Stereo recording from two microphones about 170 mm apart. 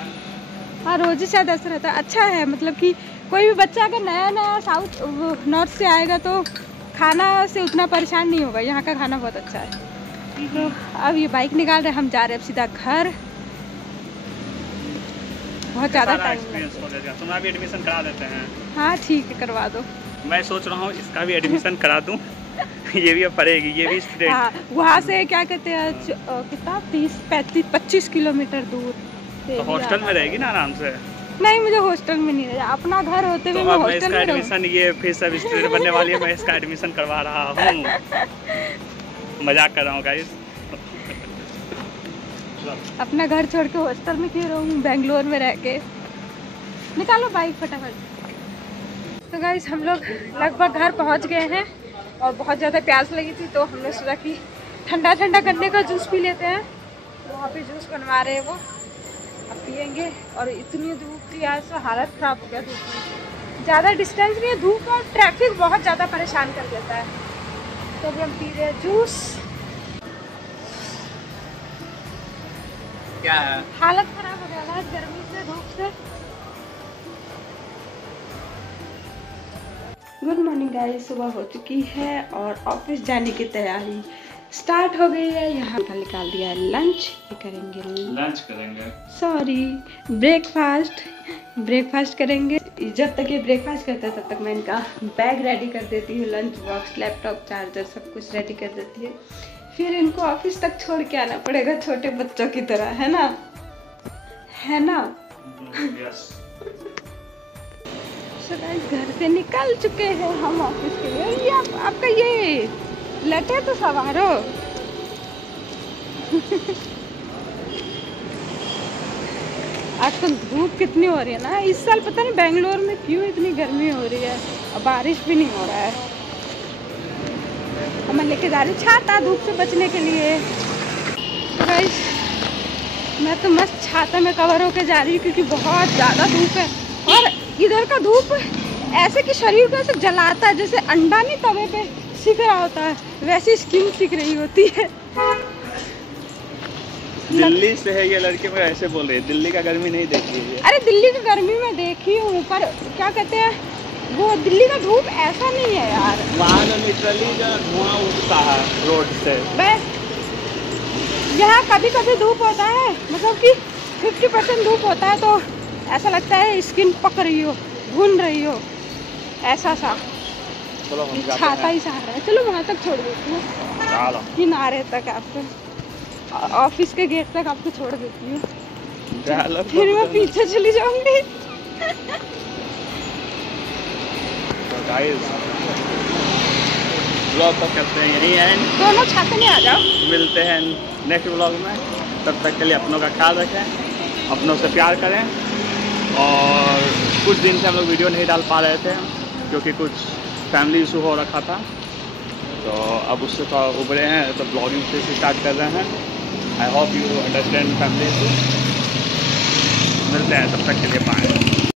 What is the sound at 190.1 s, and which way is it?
Speech, 15° right (ahead or behind).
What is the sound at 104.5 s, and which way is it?
Speech, 15° left (ahead or behind).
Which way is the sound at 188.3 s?
20° right (ahead or behind).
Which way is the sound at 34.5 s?
15° right (ahead or behind).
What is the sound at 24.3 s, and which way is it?
Speech, 10° left (ahead or behind).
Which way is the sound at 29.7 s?
10° right (ahead or behind).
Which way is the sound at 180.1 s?
Centre (ahead or behind).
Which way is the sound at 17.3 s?
15° right (ahead or behind).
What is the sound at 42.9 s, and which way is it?
Speech, 10° left (ahead or behind).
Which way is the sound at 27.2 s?
10° left (ahead or behind).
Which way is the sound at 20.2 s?
10° right (ahead or behind).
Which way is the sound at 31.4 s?
10° left (ahead or behind).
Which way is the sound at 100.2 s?
Centre (ahead or behind).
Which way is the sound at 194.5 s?
25° right (ahead or behind).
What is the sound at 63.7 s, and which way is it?
Speech, 10° left (ahead or behind).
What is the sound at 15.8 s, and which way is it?
Speech, 10° left (ahead or behind).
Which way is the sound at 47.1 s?
5° left (ahead or behind).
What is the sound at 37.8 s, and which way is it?
Speech, 15° left (ahead or behind).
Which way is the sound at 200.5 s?
25° right (ahead or behind).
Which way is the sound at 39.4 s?
20° right (ahead or behind).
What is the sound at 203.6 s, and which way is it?
Speech, 20° right (ahead or behind).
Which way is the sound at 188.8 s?
5° left (ahead or behind).